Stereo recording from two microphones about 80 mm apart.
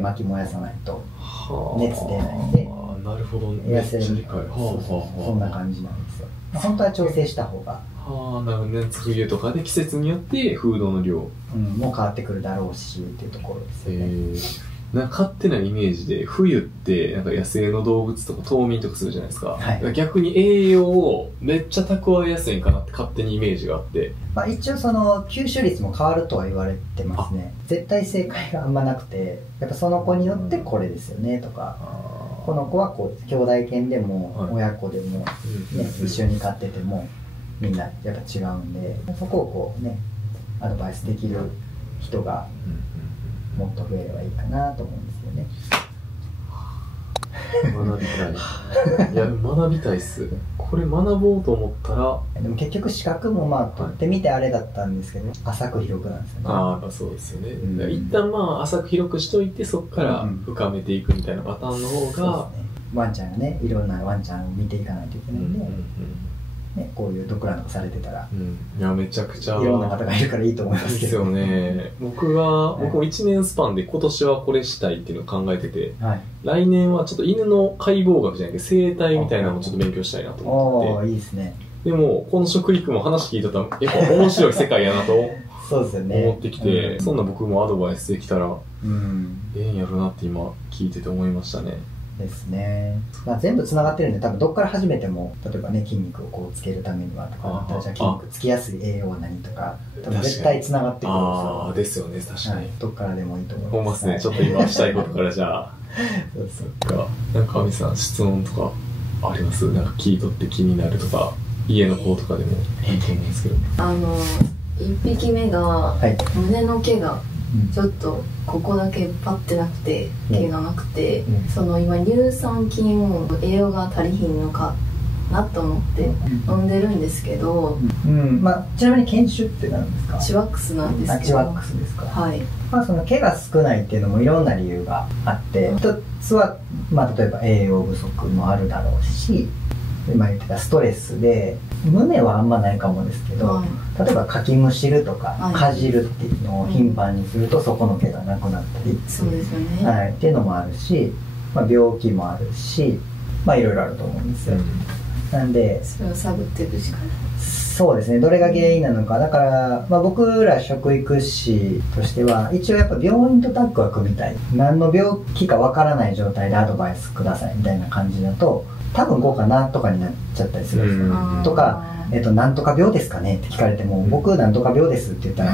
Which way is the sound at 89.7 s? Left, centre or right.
Centre.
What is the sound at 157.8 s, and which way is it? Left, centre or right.
Speech, centre.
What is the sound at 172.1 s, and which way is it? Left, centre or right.
Speech, centre.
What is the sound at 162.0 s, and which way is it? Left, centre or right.
Speech, centre.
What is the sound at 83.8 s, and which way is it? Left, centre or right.
Speech, centre.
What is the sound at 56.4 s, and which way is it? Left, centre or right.
Speech, centre.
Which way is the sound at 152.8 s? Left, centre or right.
Left.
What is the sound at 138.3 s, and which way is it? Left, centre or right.
Speech, left.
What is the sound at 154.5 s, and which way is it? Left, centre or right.
Speech, centre.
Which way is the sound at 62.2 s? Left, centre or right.
Centre.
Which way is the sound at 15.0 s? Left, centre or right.
Centre.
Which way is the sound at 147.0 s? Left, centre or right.
Centre.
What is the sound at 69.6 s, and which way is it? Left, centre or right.
Speech, centre.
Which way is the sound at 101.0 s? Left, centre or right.
Centre.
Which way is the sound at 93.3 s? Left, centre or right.
Centre.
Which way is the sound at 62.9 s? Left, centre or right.
Centre.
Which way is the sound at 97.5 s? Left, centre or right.
Centre.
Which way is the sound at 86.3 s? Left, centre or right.
Centre.